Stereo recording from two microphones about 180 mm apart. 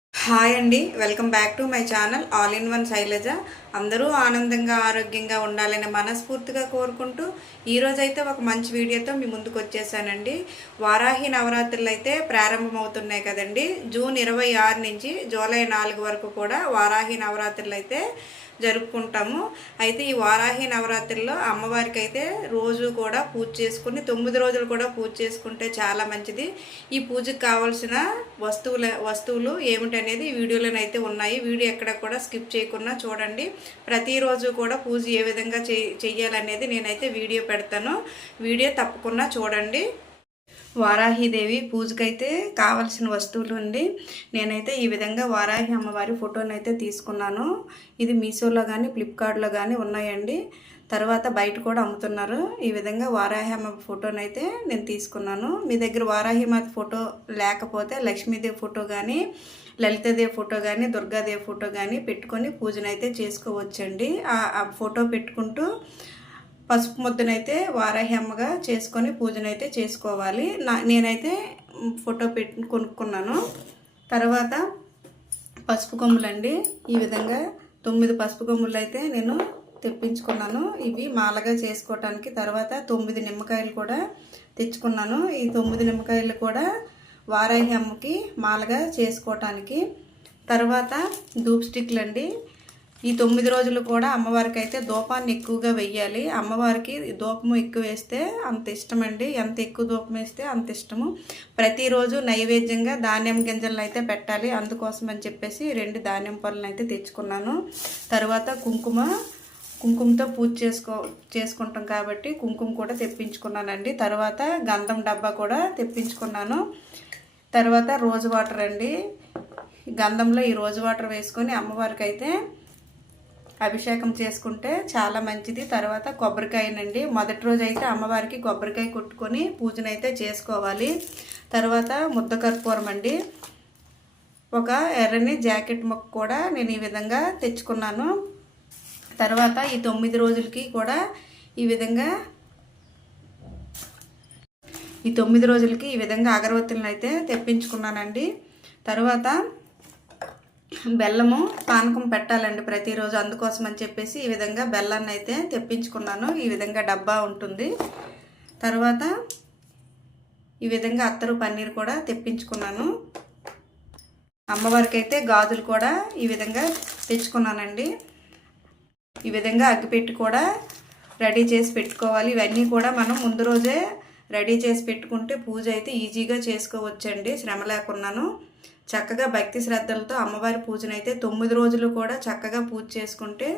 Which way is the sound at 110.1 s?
5° right (ahead or behind).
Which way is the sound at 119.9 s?
10° right (ahead or behind).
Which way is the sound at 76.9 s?
20° right (ahead or behind).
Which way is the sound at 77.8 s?
10° right (ahead or behind).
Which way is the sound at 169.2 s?
Centre (ahead or behind).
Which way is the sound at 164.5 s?
5° right (ahead or behind).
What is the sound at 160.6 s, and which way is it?
Speech, 5° right (ahead or behind).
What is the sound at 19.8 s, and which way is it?
A woman's voice, centre (ahead or behind).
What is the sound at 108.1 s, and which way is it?
A man's voice, centre (ahead or behind).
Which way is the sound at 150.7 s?
5° right (ahead or behind).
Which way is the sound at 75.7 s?
5° right (ahead or behind).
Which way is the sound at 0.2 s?
Centre (ahead or behind).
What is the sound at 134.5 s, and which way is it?
A woman's voice, centre (ahead or behind).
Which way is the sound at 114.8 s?
10° right (ahead or behind).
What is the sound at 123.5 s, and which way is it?
A woman's voice, 10° right (ahead or behind).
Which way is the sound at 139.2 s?
15° left (ahead or behind).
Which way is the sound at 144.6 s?
5° right (ahead or behind).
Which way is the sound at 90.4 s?
Centre (ahead or behind).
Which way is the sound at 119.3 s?
5° right (ahead or behind).